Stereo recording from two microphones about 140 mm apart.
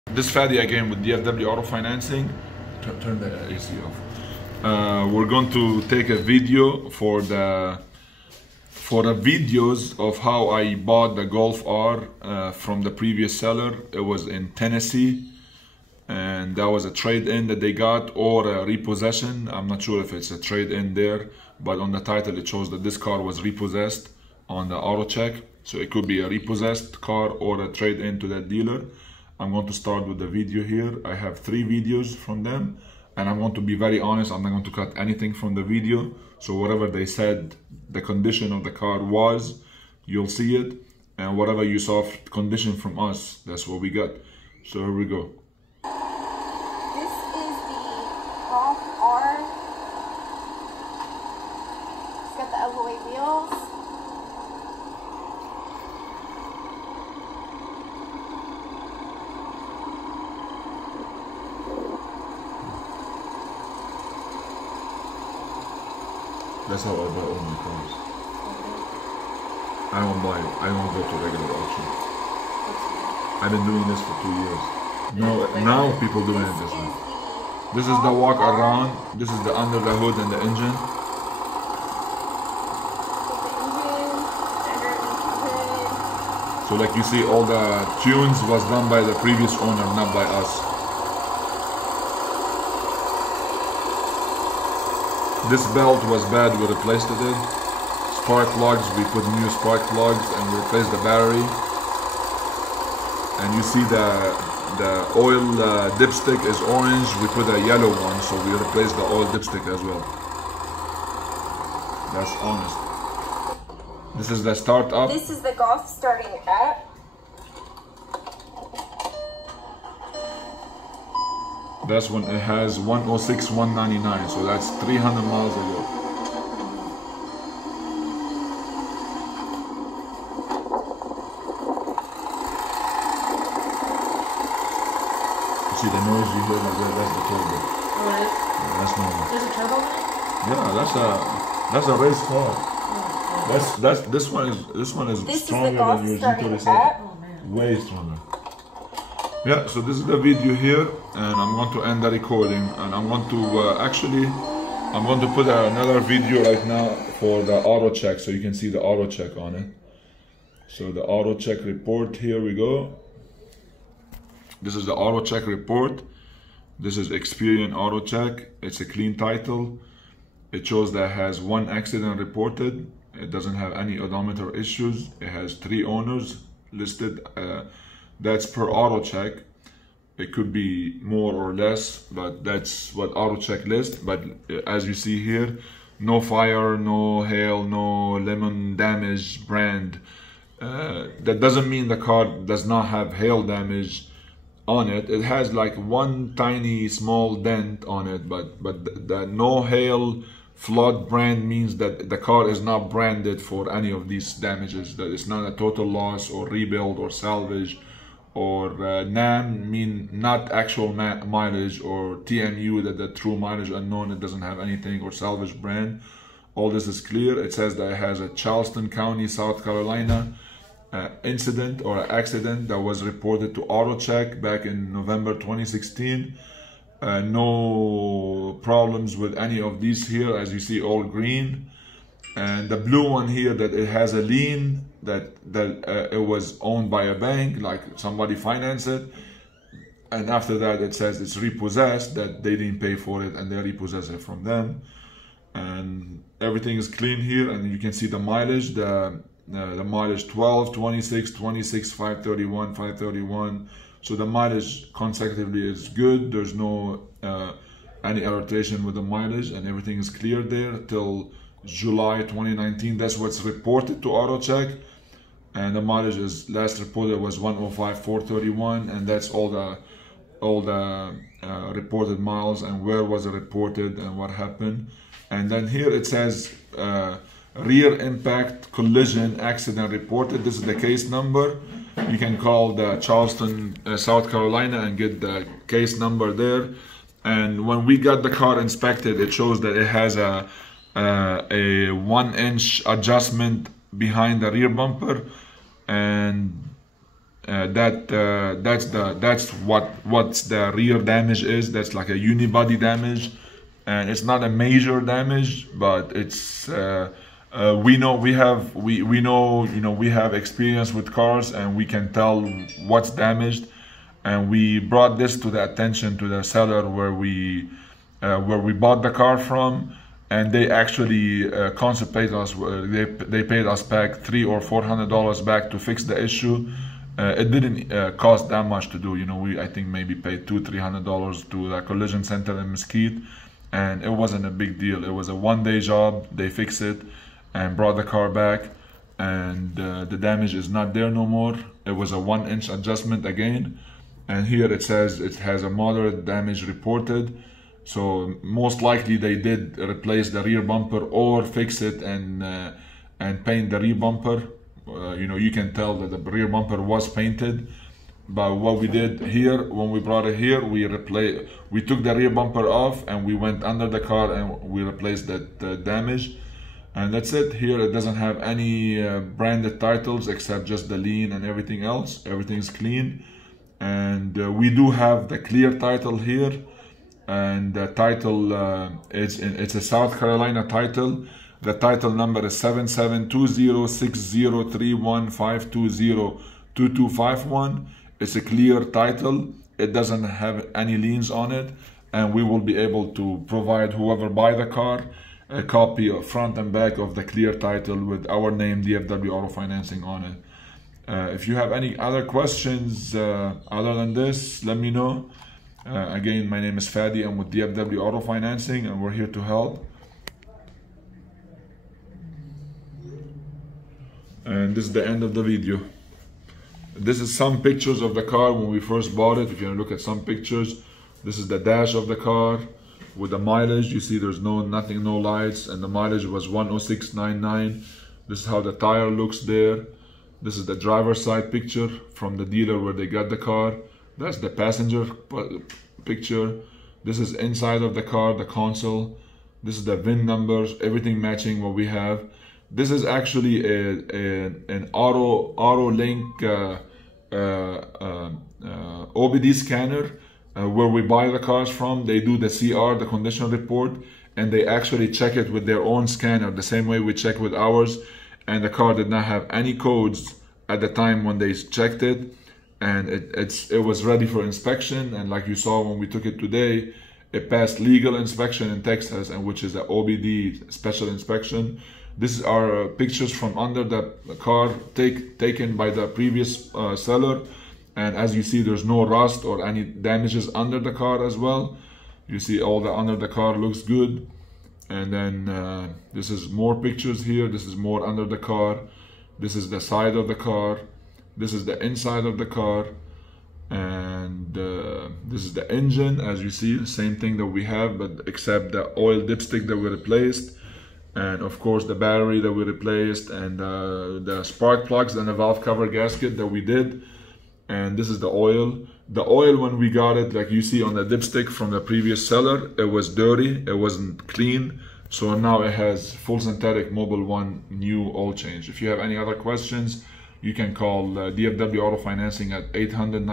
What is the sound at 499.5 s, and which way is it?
A man's voice, 5° right (ahead or behind).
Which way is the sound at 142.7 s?
10° right (ahead or behind).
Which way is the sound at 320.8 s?
10° left (ahead or behind).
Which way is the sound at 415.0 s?
5° left (ahead or behind).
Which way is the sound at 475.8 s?
10° right (ahead or behind).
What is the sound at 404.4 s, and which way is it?
Speech, 15° right (ahead or behind).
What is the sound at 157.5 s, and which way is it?
Speech, 10° left (ahead or behind).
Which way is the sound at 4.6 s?
10° right (ahead or behind).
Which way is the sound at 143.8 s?
15° right (ahead or behind).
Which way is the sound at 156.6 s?
90° left.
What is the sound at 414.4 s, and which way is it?
Speech, 10° right (ahead or behind).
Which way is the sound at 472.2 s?
5° right (ahead or behind).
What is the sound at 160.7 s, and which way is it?
Speech, 5° left (ahead or behind).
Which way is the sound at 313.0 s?
10° left (ahead or behind).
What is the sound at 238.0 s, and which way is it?
Speech, 20° right (ahead or behind).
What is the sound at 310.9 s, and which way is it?
Speech, 15° right (ahead or behind).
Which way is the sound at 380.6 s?
15° right (ahead or behind).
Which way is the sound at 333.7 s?
5° right (ahead or behind).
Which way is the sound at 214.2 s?
15° right (ahead or behind).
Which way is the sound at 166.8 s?
10° right (ahead or behind).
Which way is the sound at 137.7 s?
15° right (ahead or behind).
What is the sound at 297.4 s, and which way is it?
Speech, 10° left (ahead or behind).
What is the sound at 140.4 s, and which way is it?
Speech, 10° right (ahead or behind).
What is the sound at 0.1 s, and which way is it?
Speech, 5° right (ahead or behind).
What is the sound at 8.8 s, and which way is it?
Speech, 10° right (ahead or behind).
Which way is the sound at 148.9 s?
15° right (ahead or behind).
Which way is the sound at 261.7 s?
25° right (ahead or behind).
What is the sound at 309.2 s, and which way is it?
Speech, centre (ahead or behind).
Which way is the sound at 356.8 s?
15° right (ahead or behind).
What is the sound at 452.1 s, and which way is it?
Speech, 10° right (ahead or behind).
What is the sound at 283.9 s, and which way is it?
Speech, 5° right (ahead or behind).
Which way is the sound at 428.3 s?
10° right (ahead or behind).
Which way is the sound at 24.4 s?
5° right (ahead or behind).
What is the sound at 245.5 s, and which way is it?
Music, 25° right (ahead or behind).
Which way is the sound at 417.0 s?
Centre (ahead or behind).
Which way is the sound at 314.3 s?
5° right (ahead or behind).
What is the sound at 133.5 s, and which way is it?
Vehicle, 15° right (ahead or behind).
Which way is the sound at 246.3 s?
25° right (ahead or behind).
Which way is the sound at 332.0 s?
15° left (ahead or behind).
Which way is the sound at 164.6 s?
10° right (ahead or behind).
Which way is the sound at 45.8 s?
10° right (ahead or behind).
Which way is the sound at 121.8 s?
15° right (ahead or behind).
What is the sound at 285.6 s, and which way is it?
Speech, 10° right (ahead or behind).